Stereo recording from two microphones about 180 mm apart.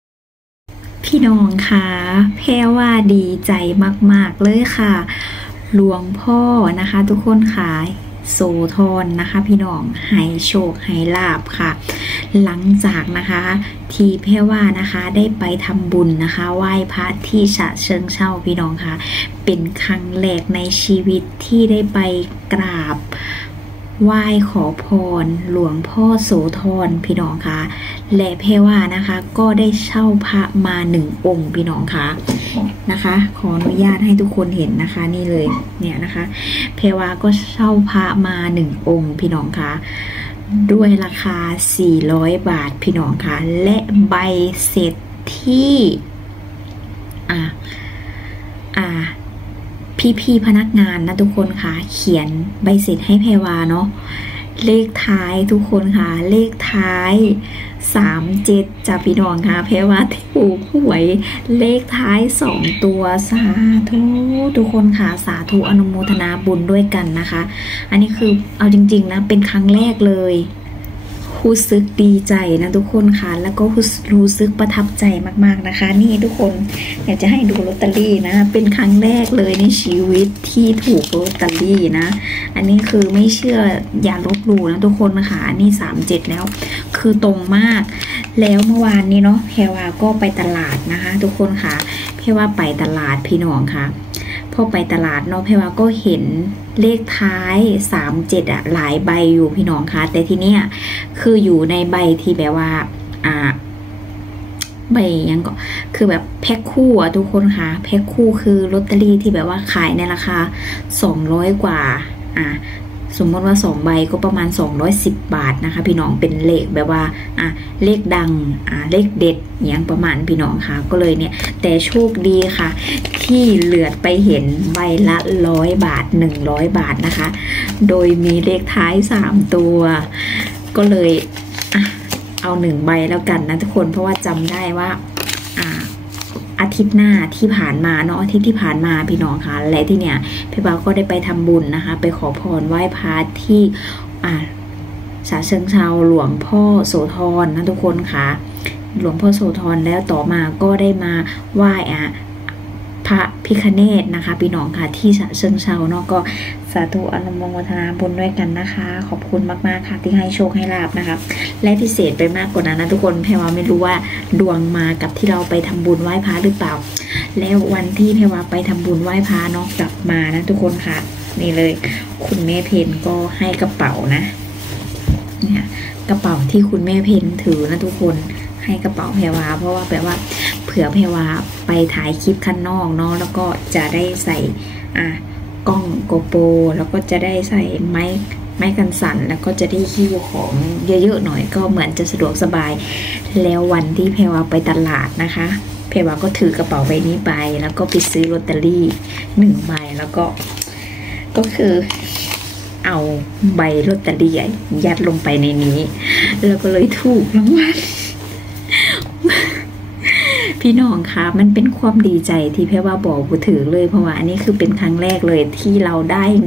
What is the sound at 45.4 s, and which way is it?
A woman's voice, 5° right (ahead or behind).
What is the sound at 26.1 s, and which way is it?
Speech, 10° right (ahead or behind).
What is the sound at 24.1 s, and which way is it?
Speech, 5° right (ahead or behind).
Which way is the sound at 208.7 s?
5° right (ahead or behind).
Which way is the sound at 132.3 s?
5° right (ahead or behind).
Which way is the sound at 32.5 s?
15° right (ahead or behind).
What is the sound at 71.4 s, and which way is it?
Speech, 5° right (ahead or behind).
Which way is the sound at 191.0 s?
Centre (ahead or behind).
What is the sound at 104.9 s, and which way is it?
A woman's voice, 5° right (ahead or behind).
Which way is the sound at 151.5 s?
5° right (ahead or behind).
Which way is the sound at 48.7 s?
5° right (ahead or behind).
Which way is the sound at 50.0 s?
5° right (ahead or behind).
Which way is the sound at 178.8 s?
5° left (ahead or behind).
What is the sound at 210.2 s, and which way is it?
A woman's voice, 5° right (ahead or behind).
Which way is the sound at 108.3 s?
5° right (ahead or behind).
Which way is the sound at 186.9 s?
5° right (ahead or behind).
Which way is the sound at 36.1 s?
Centre (ahead or behind).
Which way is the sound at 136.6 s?
5° right (ahead or behind).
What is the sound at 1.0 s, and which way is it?
A woman's voice, 5° right (ahead or behind).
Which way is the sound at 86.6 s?
5° right (ahead or behind).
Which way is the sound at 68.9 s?
Centre (ahead or behind).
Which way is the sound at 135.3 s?
5° right (ahead or behind).